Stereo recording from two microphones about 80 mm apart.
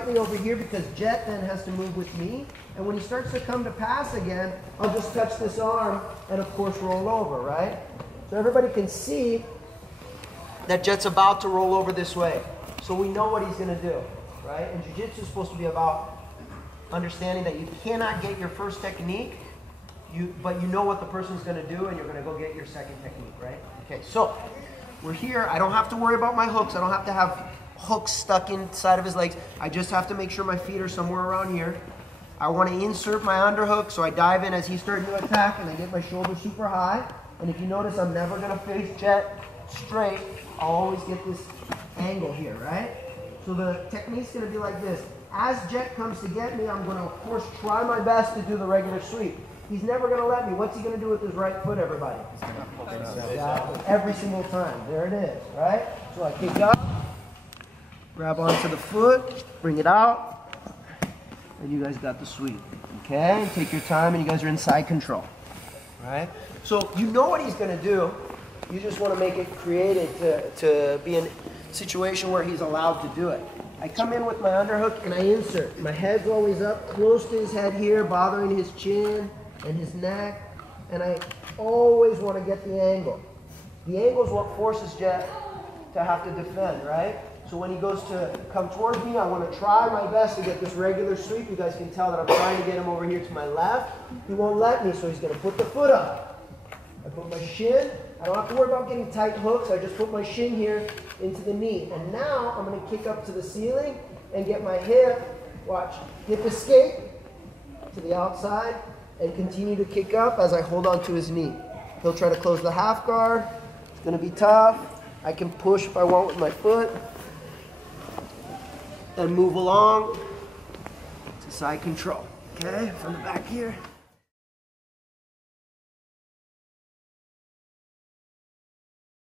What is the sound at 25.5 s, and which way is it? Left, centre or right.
Speech, centre.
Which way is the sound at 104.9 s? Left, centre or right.
Centre.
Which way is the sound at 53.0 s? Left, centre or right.
Left.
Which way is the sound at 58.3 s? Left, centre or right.
Centre.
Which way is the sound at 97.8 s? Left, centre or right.
Left.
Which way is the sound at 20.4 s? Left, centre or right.
Centre.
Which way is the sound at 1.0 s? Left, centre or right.
Centre.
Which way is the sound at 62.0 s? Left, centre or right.
Centre.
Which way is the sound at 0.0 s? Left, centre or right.
Left.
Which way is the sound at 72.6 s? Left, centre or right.
Centre.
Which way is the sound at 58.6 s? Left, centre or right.
Centre.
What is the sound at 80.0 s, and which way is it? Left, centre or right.
Speech, centre.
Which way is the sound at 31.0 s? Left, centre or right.
Left.